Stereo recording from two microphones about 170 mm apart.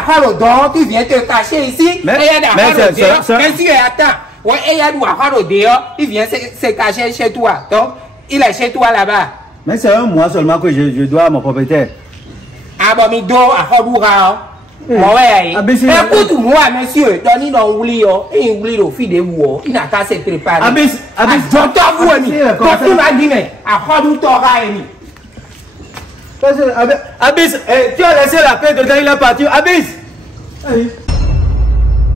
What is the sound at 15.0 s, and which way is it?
Speech, 5° right (ahead or behind).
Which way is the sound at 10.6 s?
Centre (ahead or behind).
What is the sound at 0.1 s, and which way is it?
Speech, centre (ahead or behind).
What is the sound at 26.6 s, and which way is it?
A man's voice, centre (ahead or behind).